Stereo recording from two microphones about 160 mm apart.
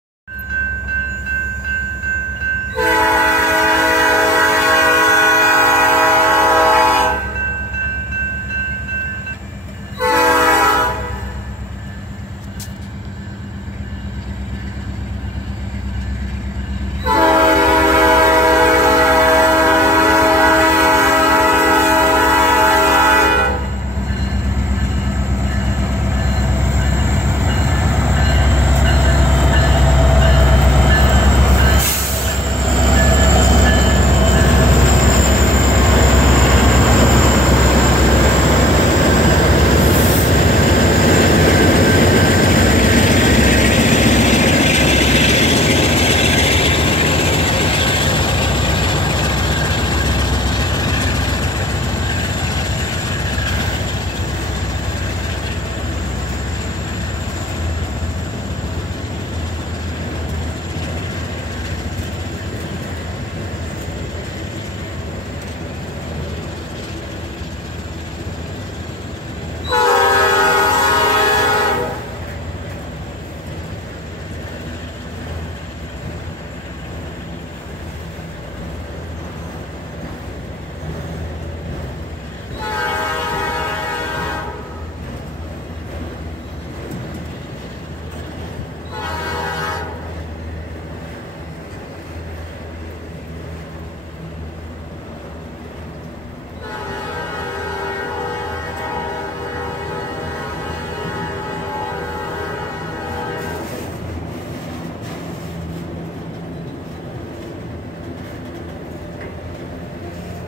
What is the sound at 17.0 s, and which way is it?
Train, 25° right (ahead or behind).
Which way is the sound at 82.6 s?
10° left (ahead or behind).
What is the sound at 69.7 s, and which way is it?
Train, 20° left (ahead or behind).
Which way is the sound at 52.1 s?
25° left (ahead or behind).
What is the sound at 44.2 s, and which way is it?
Vehicle, 50° left (ahead or behind).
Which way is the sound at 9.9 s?
15° right (ahead or behind).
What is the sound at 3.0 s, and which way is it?
Train, 15° left (ahead or behind).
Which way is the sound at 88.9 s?
15° left (ahead or behind).